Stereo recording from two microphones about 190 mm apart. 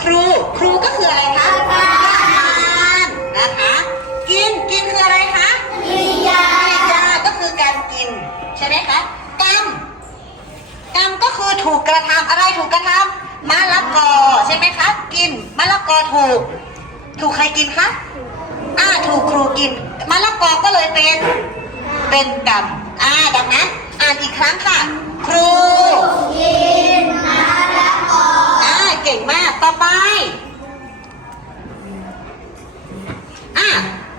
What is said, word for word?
ครูครูก็คืออะไรคะทานนะคะกินกินคืออะไรคะกิริยากิริยาก็คือการกินใช่ไหมคะกรรมกรรมก็คือถูกกระทำอะไรถูกกระทำมะละกอใช่ไหมคะกินมะละกอถูกถูกใครกินคะอ่าถูกครูกินมะละกอก็เลยเป็นเป็นกรรมอ่าดังนั้นอ่านอีกครั้งค่ะครูกินมะละกออ่าเก่งมากต่อไปอ่า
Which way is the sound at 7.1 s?
60° left (ahead or behind).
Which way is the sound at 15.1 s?
Centre (ahead or behind).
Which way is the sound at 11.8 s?
Centre (ahead or behind).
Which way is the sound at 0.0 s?
60° left (ahead or behind).